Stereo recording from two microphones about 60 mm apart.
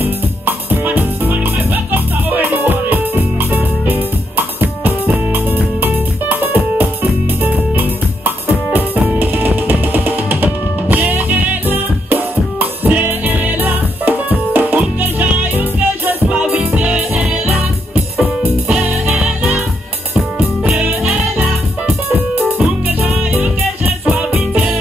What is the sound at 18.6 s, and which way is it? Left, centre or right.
Music, centre.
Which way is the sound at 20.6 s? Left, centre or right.
Centre.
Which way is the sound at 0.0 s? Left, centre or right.
Right.